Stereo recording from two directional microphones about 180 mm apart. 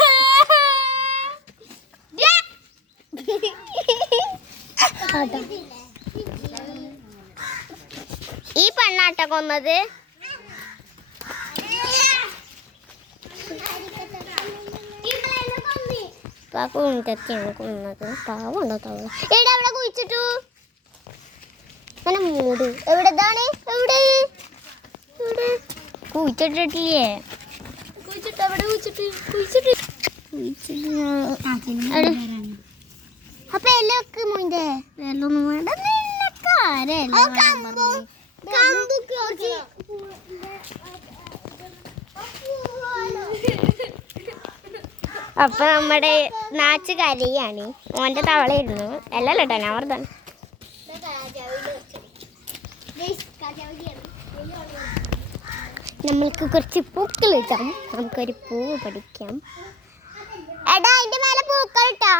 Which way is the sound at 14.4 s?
45° right (ahead or behind).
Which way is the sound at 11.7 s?
65° right (ahead or behind).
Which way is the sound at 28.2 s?
20° right (ahead or behind).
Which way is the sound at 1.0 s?
35° right (ahead or behind).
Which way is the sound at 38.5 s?
75° right (ahead or behind).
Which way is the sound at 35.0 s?
10° left (ahead or behind).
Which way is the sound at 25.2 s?
15° right (ahead or behind).